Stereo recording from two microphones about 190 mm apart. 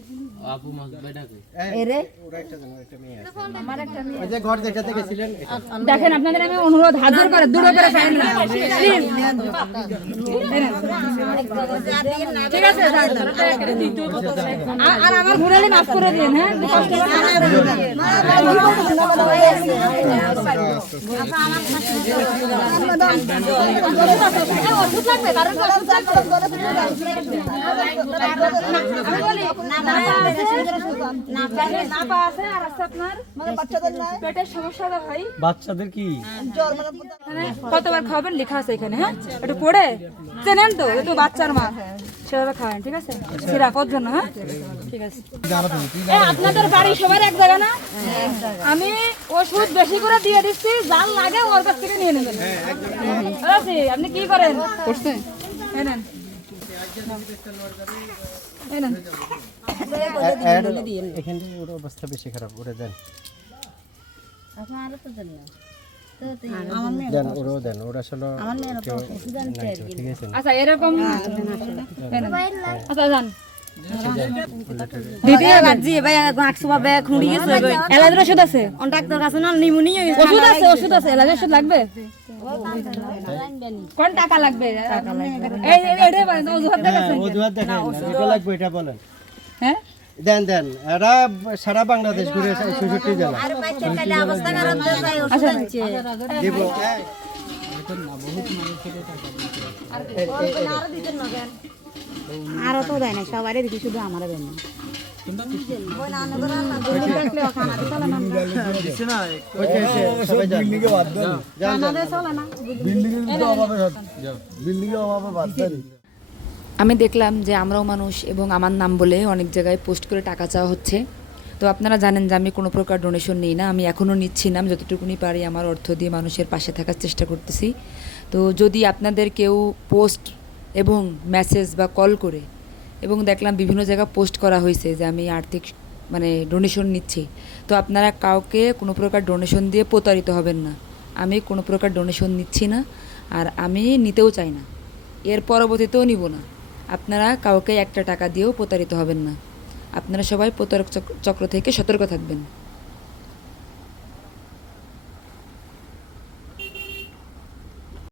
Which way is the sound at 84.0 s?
40° right (ahead or behind).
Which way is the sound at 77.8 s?
65° right (ahead or behind).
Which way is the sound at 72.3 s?
15° right (ahead or behind).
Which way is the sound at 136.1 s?
50° left (ahead or behind).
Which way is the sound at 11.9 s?
60° right (ahead or behind).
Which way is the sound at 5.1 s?
35° left (ahead or behind).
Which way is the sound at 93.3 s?
Centre (ahead or behind).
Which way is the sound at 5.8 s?
40° right (ahead or behind).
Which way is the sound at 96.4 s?
40° right (ahead or behind).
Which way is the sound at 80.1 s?
65° right (ahead or behind).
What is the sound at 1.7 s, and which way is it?
Speech, 40° right (ahead or behind).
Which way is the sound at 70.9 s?
35° left (ahead or behind).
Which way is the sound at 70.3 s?
55° right (ahead or behind).